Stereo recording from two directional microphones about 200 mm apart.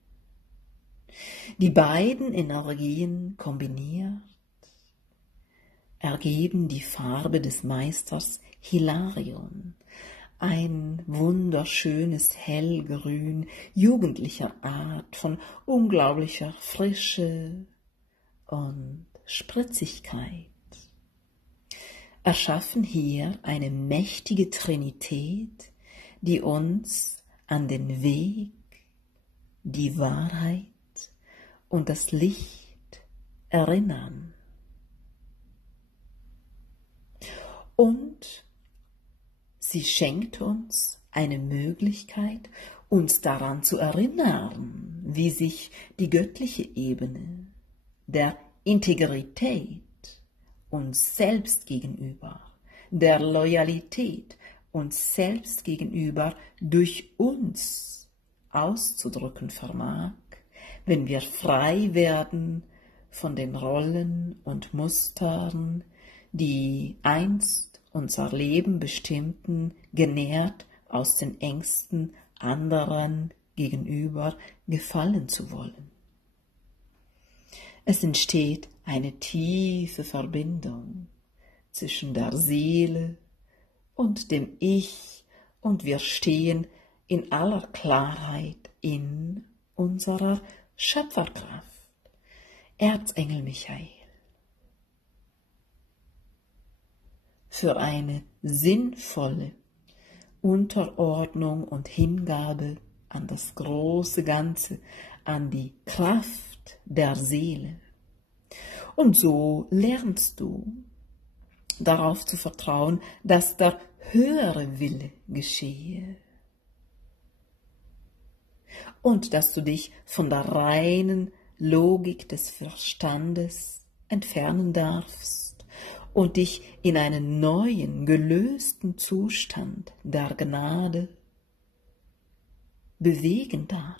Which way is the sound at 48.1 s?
40° left (ahead or behind).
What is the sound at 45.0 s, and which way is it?
Speech, 40° left (ahead or behind).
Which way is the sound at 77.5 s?
35° left (ahead or behind).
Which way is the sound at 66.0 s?
40° left (ahead or behind).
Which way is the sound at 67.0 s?
40° left (ahead or behind).